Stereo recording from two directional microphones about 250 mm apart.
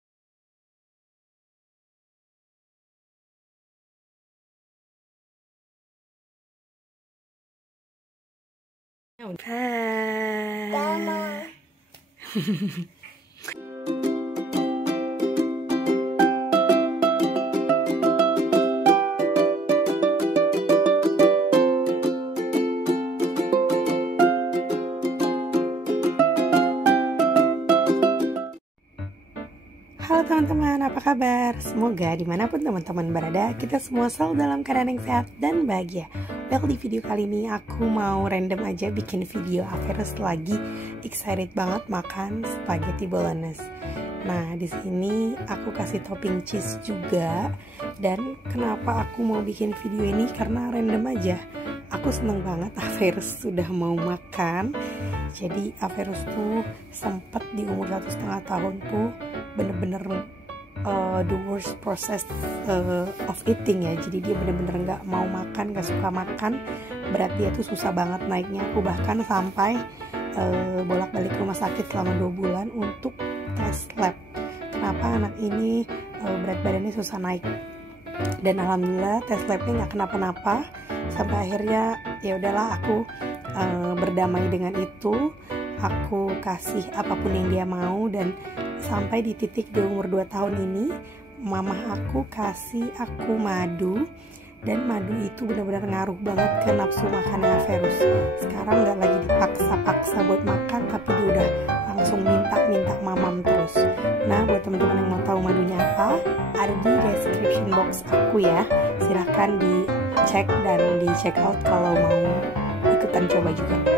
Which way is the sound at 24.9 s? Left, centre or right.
Centre.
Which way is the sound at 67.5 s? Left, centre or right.
Centre.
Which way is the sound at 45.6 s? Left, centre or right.
Centre.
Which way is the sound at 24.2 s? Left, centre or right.
Centre.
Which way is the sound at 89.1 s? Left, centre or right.
Centre.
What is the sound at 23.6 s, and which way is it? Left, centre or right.
Music, right.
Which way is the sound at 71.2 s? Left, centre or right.
Centre.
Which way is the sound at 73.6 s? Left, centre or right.
Centre.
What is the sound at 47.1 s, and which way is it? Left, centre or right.
Speech, centre.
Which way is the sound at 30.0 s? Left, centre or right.
Centre.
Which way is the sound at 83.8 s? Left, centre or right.
Centre.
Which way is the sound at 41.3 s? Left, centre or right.
Centre.